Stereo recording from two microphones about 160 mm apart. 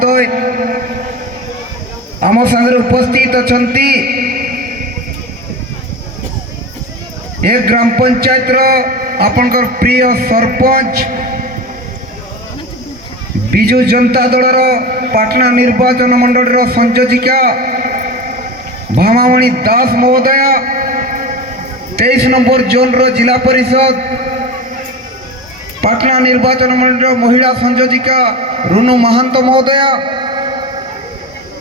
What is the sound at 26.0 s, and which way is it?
A man's voice, 40° right (ahead or behind).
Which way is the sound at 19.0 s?
75° right (ahead or behind).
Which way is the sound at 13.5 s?
75° right (ahead or behind).